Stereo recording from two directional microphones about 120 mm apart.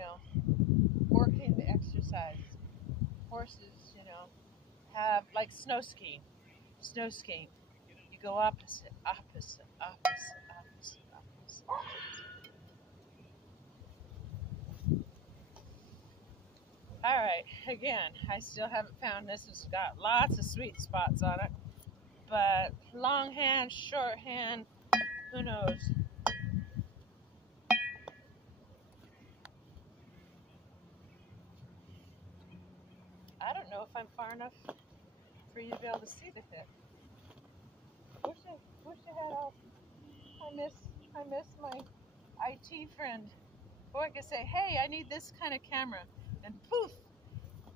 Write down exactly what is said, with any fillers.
know, working the exercise. Horses, you know, have like snow skiing. Snow skiing. You go opposite, opposite, opposite, opposite, opposite. All right, again, I still haven't found this. It's got lots of sweet spots on it, but long hand, short hand, who knows? I don't know if I'm far enough for you to be able to see the hip. Wish I, wish I had all. I miss, I miss my I T friend. Or I could say, hey, I need this kind of camera. And poof,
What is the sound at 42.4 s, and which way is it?
Speech, 30° left (ahead or behind).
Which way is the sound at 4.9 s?
35° left (ahead or behind).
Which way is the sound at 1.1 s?
35° left (ahead or behind).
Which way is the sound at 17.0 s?
35° left (ahead or behind).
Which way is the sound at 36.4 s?
30° left (ahead or behind).